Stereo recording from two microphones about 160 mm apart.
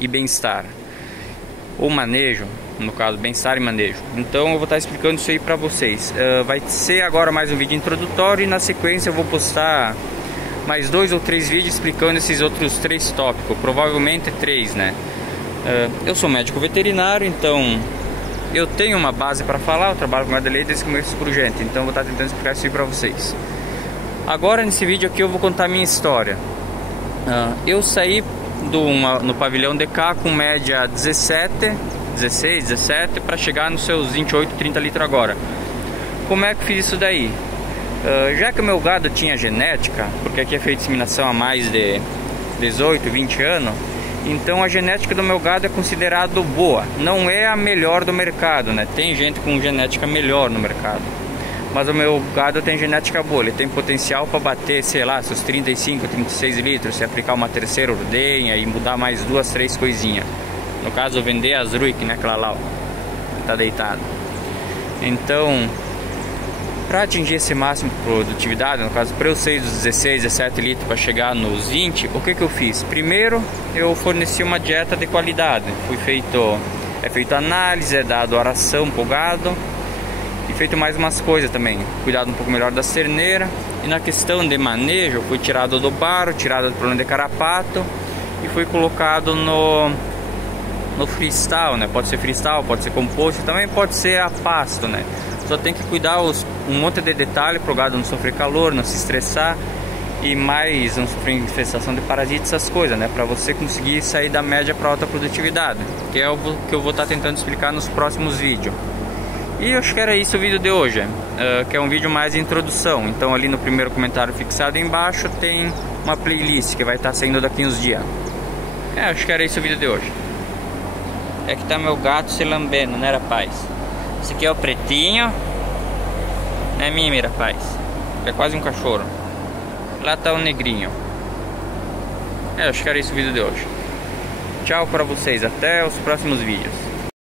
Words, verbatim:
e bem-estar. O manejo, no caso, bem-estar e manejo. Então eu vou estar explicando isso aí para vocês. Uh, vai ser agora mais um vídeo introdutório e na sequência eu vou postar mais dois ou três vídeos explicando esses outros três tópicos. Provavelmente três, né? Uh, eu sou médico veterinário, então eu tenho uma base para falar. Eu trabalho com gado de leite desde que eu conheço por gente. Então eu vou estar tentando explicar isso aí para vocês. Agora nesse vídeo aqui eu vou contar a minha história. Uh, eu saí do, uma, no pavilhão D K com média dezessete, dezesseis, dezessete para chegar nos seus vinte e oito, trinta litros agora. Como é que eu fiz isso daí? Uh, já que o meu gado tinha genética, porque aqui é feita inseminação há mais de dezoito, vinte anos, então a genética do meu gado é considerado boa. Não é a melhor do mercado, né? Tem gente com genética melhor no mercado, mas o meu gado tem genética boa. Ele tem potencial para bater, sei lá, seus trinta e cinco, trinta e seis litros, se aplicar uma terceira ordenha e mudar mais duas, três coisinhas. No caso, vender as Ruik, né? Aquela lá, ó, tá deitado. Então, para atingir esse máximo de produtividade, no caso, para eu sair dos dezesseis, dezessete litros para chegar nos vinte, o que que eu fiz? Primeiro, eu forneci uma dieta de qualidade. Fui feito, é feito análise, é dado oração pro gado. E feito mais umas coisas também, cuidado um pouco melhor da cerneira. E na questão de manejo, fui tirado do baro, tirado do problema de carrapato e foi colocado no, no freestyle, né? Pode ser freestyle, pode ser composto, também pode ser a pasto, né? Só tem que cuidar os, um monte de detalhe para o gado não sofrer calor, não se estressar e mais não sofrer infestação de parasitas, essas coisas, né? Para você conseguir sair da média para alta produtividade, que é o que eu vou estar tentando explicar nos próximos vídeos. E eu acho que era isso o vídeo de hoje, uh, que é um vídeo mais de introdução. Então ali no primeiro comentário fixado embaixo tem uma playlist que vai estar saindo daqui uns dias. É, acho que era isso o vídeo de hoje. É que tá meu gato se lambendo, né, rapaz? Esse aqui é o pretinho, né, Mimi, rapaz? É quase um cachorro. Lá tá o negrinho. É, acho que era isso o vídeo de hoje. Tchau pra vocês, até os próximos vídeos.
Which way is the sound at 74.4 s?
10° left (ahead or behind).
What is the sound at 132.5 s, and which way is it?
Speech, centre (ahead or behind).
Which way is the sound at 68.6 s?
20° left (ahead or behind).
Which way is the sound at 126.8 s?
5° left (ahead or behind).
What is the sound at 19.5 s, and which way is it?
Speech, 10° left (ahead or behind).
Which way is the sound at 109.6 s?
15° left (ahead or behind).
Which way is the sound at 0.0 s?
15° left (ahead or behind).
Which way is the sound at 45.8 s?
15° left (ahead or behind).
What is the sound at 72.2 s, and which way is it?
Speech, 20° left (ahead or behind).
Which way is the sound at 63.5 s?
20° left (ahead or behind).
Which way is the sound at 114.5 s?
15° left (ahead or behind).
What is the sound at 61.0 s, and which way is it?
Speech, 35° left (ahead or behind).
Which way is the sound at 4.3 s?
Centre (ahead or behind).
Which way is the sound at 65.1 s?
20° left (ahead or behind).